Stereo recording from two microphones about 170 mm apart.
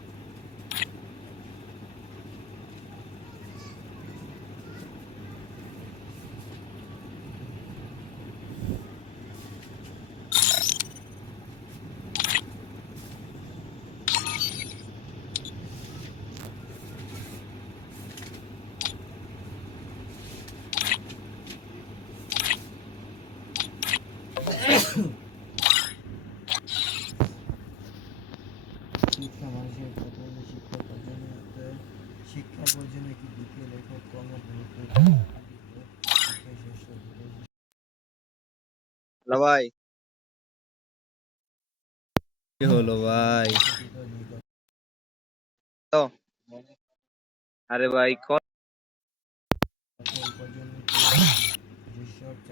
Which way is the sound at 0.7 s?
50° left (ahead or behind).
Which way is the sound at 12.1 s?
55° left (ahead or behind).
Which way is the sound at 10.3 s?
55° left (ahead or behind).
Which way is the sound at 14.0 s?
55° left (ahead or behind).